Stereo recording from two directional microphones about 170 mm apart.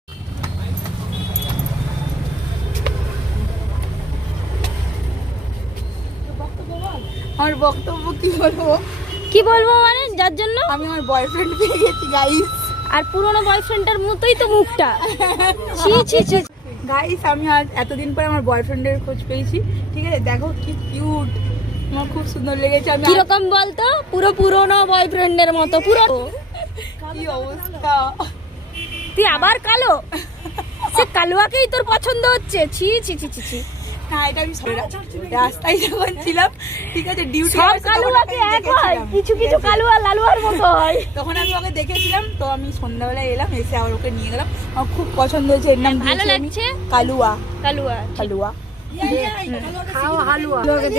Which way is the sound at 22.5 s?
25° left (ahead or behind).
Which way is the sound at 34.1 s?
20° left (ahead or behind).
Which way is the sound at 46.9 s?
25° left (ahead or behind).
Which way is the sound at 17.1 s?
20° left (ahead or behind).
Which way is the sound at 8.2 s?
20° left (ahead or behind).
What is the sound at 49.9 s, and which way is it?
Speech, 20° right (ahead or behind).